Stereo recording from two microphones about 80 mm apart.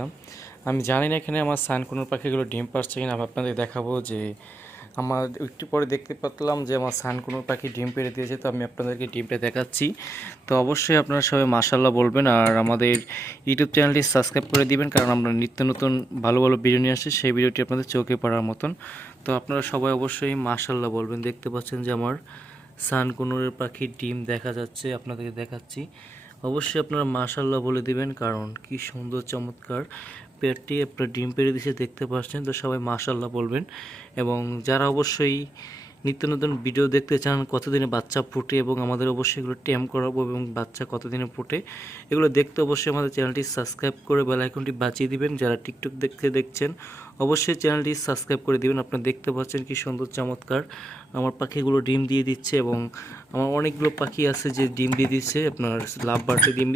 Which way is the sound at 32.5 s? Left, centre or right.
Left.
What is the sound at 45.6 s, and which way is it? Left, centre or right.
Speech, left.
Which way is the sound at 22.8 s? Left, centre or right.
Left.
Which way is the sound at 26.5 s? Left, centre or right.
Centre.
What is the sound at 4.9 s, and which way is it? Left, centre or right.
Speech, left.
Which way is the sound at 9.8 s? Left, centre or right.
Left.